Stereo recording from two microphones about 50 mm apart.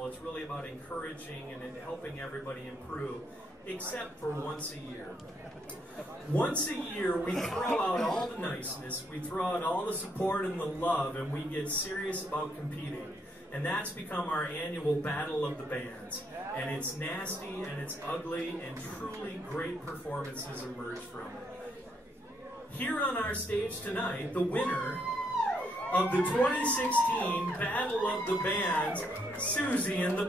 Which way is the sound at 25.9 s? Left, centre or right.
Left.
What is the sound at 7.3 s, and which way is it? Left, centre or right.
Speech, centre.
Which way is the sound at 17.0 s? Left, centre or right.
Left.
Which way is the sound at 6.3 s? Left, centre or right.
Left.